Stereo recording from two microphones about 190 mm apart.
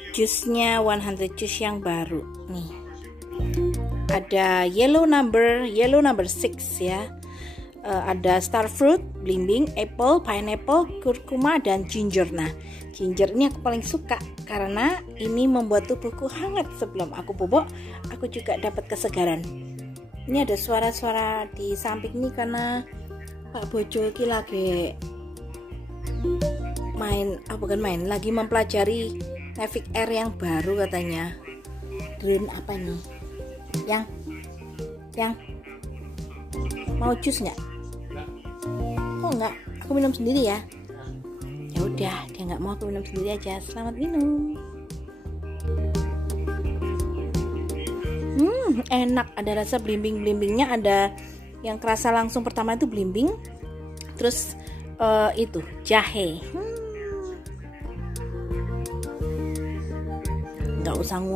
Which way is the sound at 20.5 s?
15° left (ahead or behind).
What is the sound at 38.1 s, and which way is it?
Music, centre (ahead or behind).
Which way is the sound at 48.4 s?
10° right (ahead or behind).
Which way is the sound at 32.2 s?
20° left (ahead or behind).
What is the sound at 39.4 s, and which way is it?
A child's voice, 20° left (ahead or behind).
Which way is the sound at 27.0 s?
10° left (ahead or behind).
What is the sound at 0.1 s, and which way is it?
A woman's voice, 10° left (ahead or behind).